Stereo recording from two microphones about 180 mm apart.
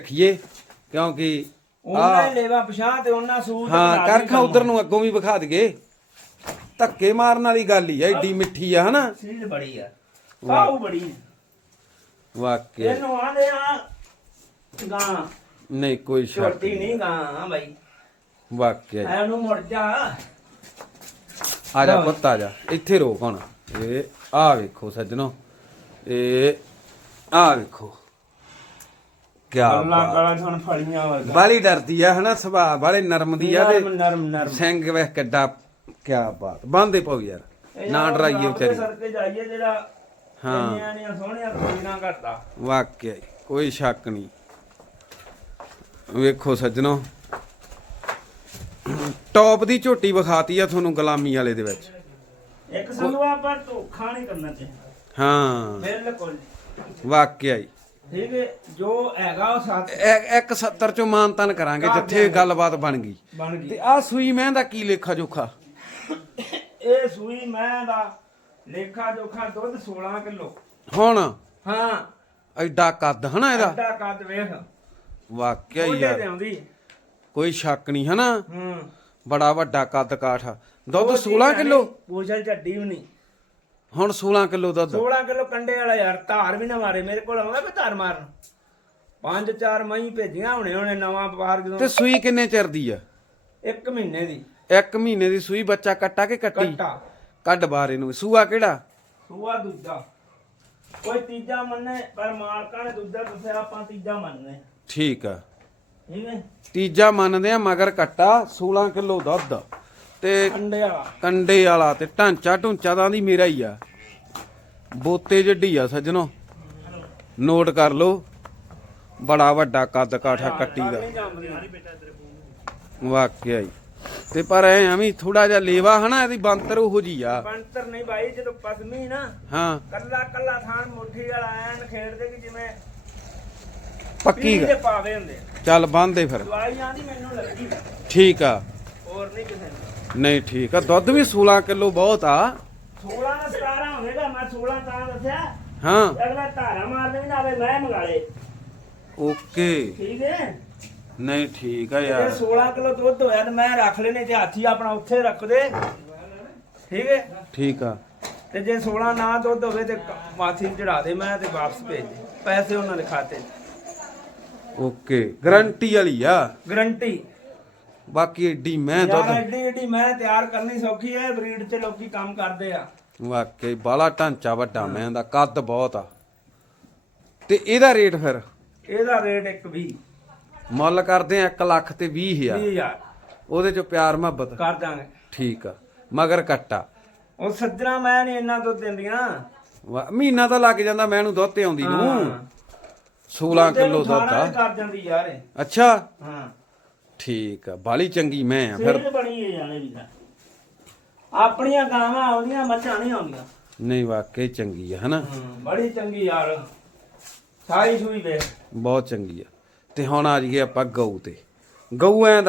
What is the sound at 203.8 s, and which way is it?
A man's voice, 5° right (ahead or behind).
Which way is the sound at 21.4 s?
10° right (ahead or behind).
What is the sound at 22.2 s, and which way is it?
Speech, 10° right (ahead or behind).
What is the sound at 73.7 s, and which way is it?
A man's voice, 10° right (ahead or behind).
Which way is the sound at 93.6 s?
25° right (ahead or behind).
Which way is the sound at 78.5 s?
15° right (ahead or behind).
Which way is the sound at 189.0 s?
10° left (ahead or behind).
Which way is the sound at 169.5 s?
25° left (ahead or behind).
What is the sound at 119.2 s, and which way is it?
A man's voice, 5° left (ahead or behind).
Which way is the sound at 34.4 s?
10° right (ahead or behind).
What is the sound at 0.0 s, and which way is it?
Speech, 10° right (ahead or behind).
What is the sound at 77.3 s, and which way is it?
A man's voice, 5° left (ahead or behind).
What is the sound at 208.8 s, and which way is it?
A man's voice, 5° right (ahead or behind).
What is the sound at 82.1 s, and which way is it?
A man's voice, 20° right (ahead or behind).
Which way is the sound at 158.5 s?
5° left (ahead or behind).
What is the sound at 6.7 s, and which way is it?
Speech, 15° right (ahead or behind).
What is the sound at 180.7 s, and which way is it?
A man's voice, 5° right (ahead or behind).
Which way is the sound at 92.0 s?
5° left (ahead or behind).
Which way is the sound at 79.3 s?
5° left (ahead or behind).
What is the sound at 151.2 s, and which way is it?
A man's voice, 10° right (ahead or behind).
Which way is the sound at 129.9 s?
15° left (ahead or behind).